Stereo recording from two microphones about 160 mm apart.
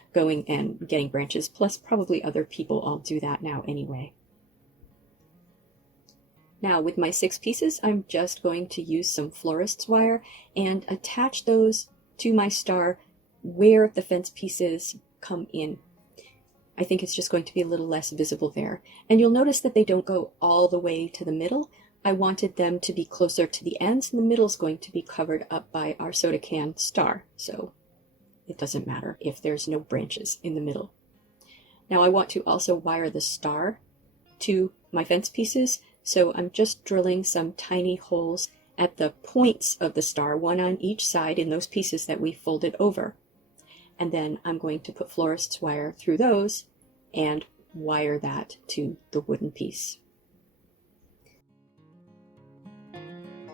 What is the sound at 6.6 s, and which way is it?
Speech, 55° left (ahead or behind).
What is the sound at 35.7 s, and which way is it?
A woman's voice, 50° left (ahead or behind).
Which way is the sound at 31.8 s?
50° left (ahead or behind).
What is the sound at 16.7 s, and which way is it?
Speech, 50° left (ahead or behind).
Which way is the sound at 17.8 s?
50° left (ahead or behind).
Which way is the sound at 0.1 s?
50° left (ahead or behind).